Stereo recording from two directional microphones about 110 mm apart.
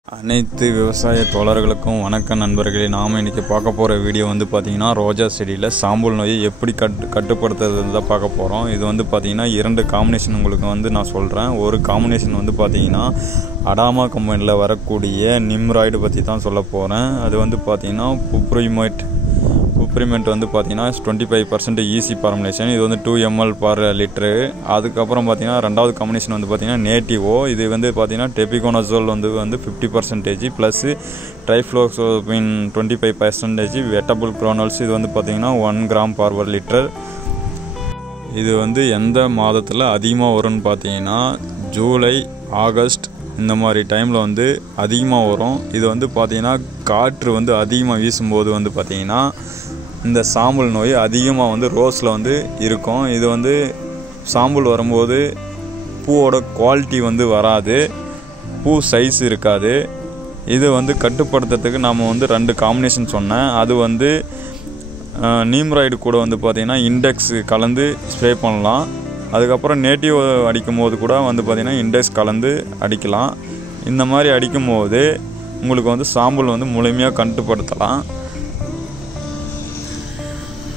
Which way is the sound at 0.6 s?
35° right (ahead or behind).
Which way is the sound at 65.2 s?
15° right (ahead or behind).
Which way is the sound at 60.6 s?
15° right (ahead or behind).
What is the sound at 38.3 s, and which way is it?
Speech, 50° right (ahead or behind).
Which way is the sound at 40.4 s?
50° right (ahead or behind).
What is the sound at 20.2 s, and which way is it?
Speech, 15° right (ahead or behind).